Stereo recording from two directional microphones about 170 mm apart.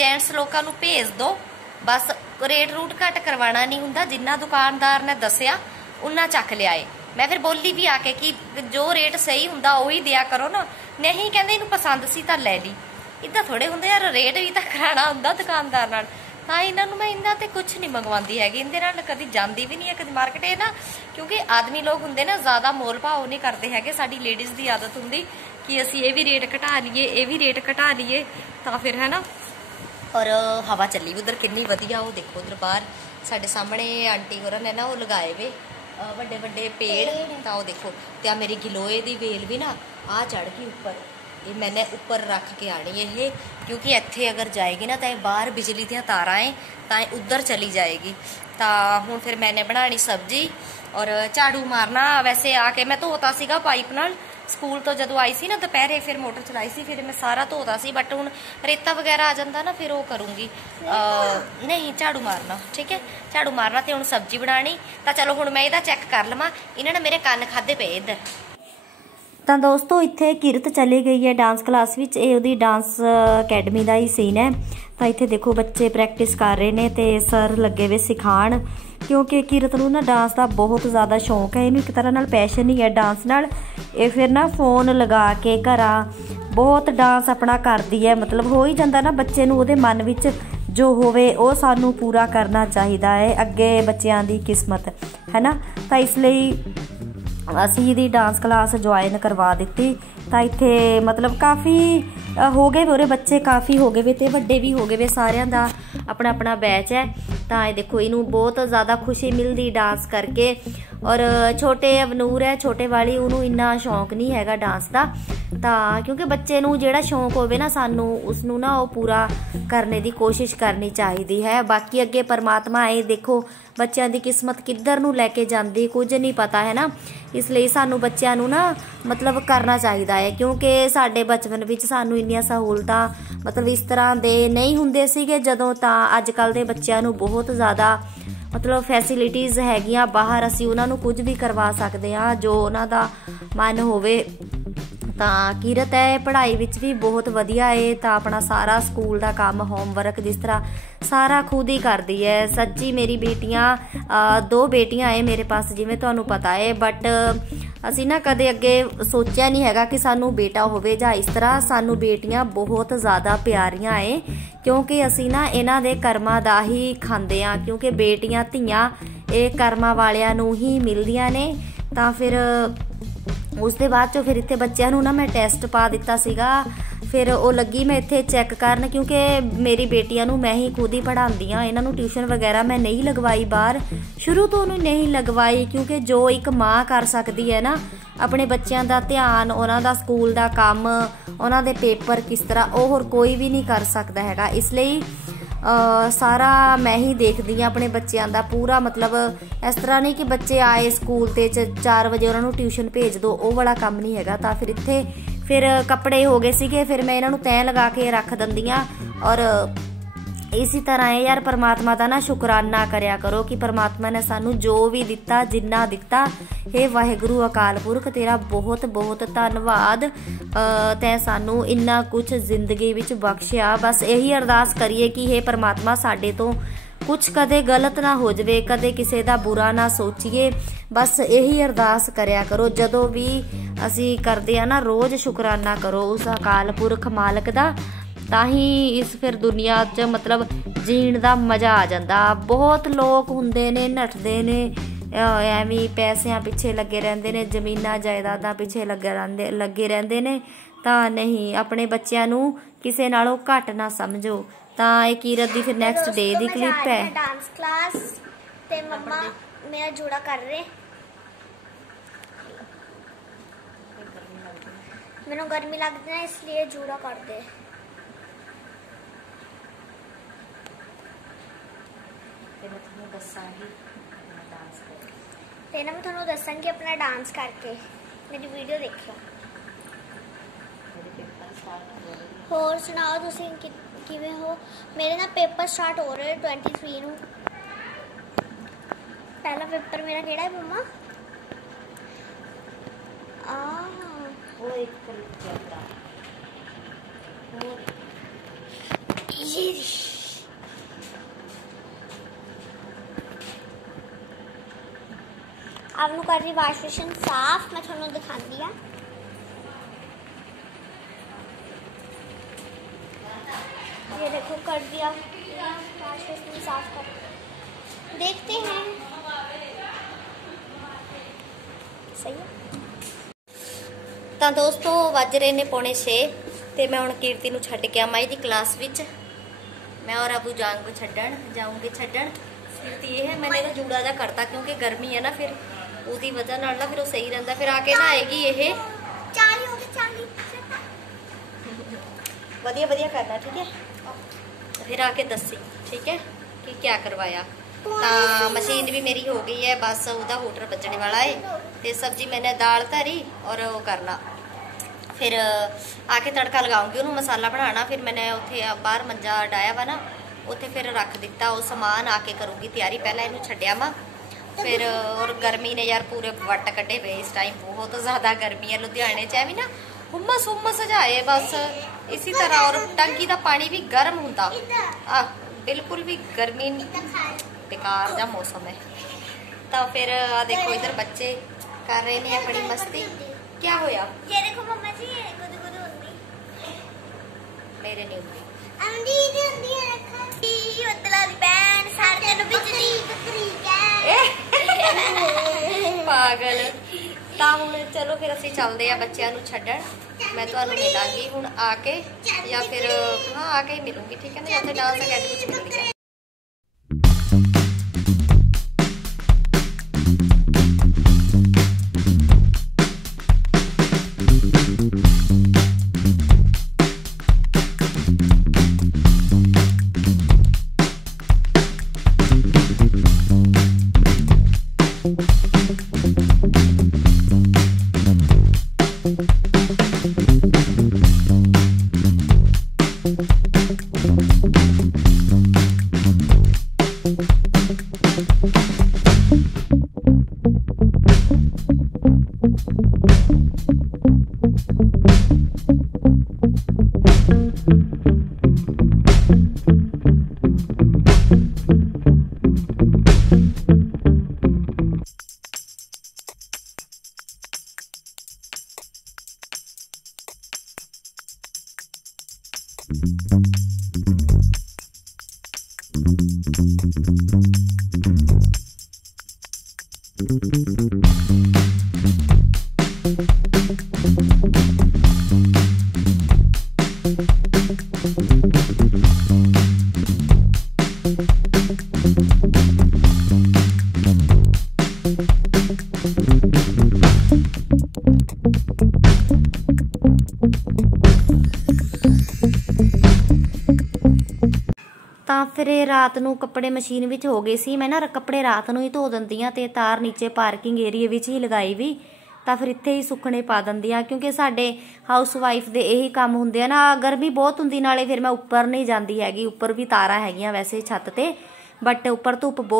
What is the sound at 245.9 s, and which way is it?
A woman's voice, 15° right (ahead or behind).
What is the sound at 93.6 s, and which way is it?
A woman's voice, centre (ahead or behind).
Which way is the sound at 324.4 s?
Centre (ahead or behind).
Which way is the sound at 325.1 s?
Centre (ahead or behind).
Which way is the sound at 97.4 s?
5° right (ahead or behind).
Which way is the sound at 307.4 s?
5° left (ahead or behind).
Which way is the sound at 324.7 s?
25° right (ahead or behind).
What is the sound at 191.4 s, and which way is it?
Child singing, 20° right (ahead or behind).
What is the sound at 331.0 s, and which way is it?
A woman's voice, 15° right (ahead or behind).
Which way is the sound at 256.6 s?
15° left (ahead or behind).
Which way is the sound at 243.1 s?
20° right (ahead or behind).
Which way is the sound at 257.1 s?
15° left (ahead or behind).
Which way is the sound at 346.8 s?
5° right (ahead or behind).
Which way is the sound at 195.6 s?
20° right (ahead or behind).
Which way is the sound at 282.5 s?
30° left (ahead or behind).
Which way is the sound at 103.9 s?
25° right (ahead or behind).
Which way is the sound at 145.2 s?
15° right (ahead or behind).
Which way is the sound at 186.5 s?
15° right (ahead or behind).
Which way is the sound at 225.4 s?
10° right (ahead or behind).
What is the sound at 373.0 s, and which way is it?
A woman's voice, 5° left (ahead or behind).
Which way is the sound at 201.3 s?
20° right (ahead or behind).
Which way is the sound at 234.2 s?
10° right (ahead or behind).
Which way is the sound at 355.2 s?
Centre (ahead or behind).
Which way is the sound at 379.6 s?
10° left (ahead or behind).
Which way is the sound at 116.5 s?
10° right (ahead or behind).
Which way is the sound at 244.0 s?
15° right (ahead or behind).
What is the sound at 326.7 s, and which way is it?
A woman's voice, 10° left (ahead or behind).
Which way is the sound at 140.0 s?
10° right (ahead or behind).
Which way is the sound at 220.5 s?
15° right (ahead or behind).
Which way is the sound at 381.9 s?
20° right (ahead or behind).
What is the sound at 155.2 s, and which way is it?
A woman's voice, centre (ahead or behind).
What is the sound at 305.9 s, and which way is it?
A woman's voice, 15° left (ahead or behind).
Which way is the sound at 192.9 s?
15° right (ahead or behind).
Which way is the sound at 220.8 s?
5° right (ahead or behind).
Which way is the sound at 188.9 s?
20° right (ahead or behind).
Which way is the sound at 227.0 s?
Centre (ahead or behind).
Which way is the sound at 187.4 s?
20° right (ahead or behind).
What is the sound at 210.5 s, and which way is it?
A woman's voice, 10° right (ahead or behind).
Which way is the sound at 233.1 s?
15° right (ahead or behind).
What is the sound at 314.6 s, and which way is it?
A woman's voice, 10° right (ahead or behind).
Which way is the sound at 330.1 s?
5° left (ahead or behind).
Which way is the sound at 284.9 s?
25° left (ahead or behind).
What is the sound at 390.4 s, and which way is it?
A woman's voice, 10° left (ahead or behind).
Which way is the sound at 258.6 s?
15° left (ahead or behind).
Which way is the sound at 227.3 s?
15° right (ahead or behind).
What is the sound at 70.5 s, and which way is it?
A woman's voice, centre (ahead or behind).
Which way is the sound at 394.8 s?
5° left (ahead or behind).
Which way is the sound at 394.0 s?
15° right (ahead or behind).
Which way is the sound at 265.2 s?
10° left (ahead or behind).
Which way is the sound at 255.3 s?
5° right (ahead or behind).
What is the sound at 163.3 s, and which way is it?
A woman's voice, 10° right (ahead or behind).